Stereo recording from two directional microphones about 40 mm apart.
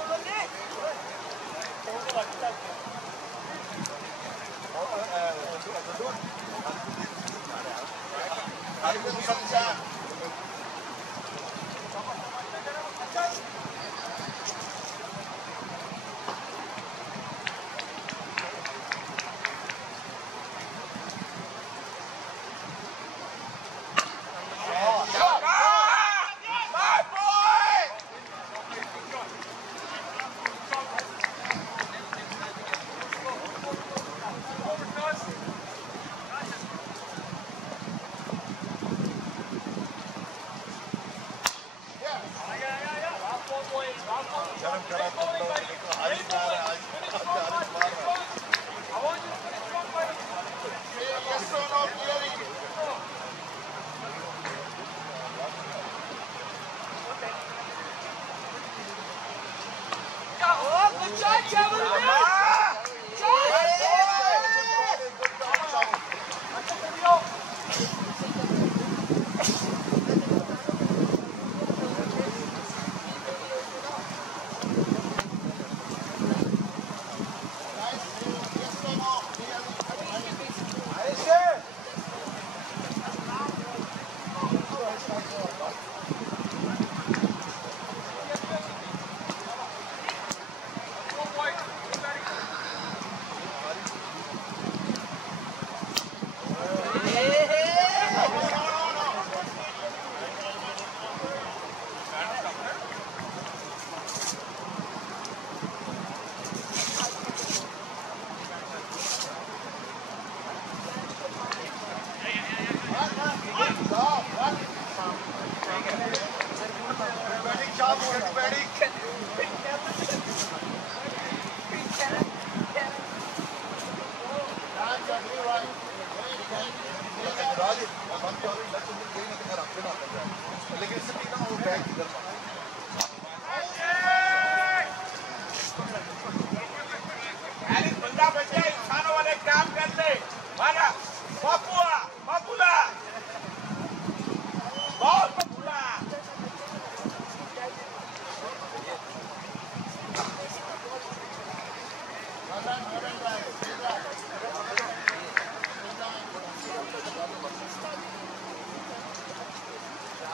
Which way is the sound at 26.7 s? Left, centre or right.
Right.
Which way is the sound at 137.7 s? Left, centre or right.
Right.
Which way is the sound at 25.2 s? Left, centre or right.
Right.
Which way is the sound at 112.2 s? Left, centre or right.
Centre.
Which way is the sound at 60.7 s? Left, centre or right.
Right.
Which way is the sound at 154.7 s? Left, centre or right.
Centre.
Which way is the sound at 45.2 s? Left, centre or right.
Centre.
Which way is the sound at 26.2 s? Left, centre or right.
Right.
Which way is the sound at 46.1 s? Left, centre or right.
Centre.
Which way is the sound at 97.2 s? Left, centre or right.
Right.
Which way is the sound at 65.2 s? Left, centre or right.
Centre.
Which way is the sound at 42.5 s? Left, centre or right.
Centre.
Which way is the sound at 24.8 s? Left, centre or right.
Right.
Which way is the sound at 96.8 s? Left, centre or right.
Right.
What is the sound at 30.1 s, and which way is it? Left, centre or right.
Run, centre.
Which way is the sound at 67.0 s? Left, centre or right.
Centre.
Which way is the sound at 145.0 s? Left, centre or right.
Right.